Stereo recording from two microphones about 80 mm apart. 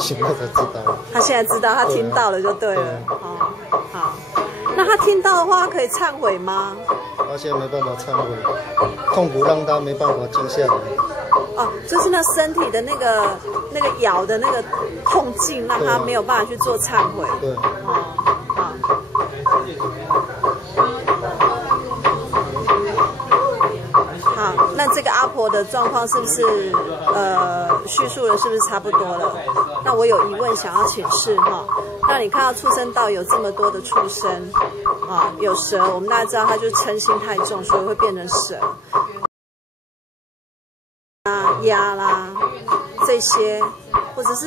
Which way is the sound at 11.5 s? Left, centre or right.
Right.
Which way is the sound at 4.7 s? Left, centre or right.
Right.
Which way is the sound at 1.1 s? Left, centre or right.
Right.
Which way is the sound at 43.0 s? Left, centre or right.
Right.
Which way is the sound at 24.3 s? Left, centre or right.
Right.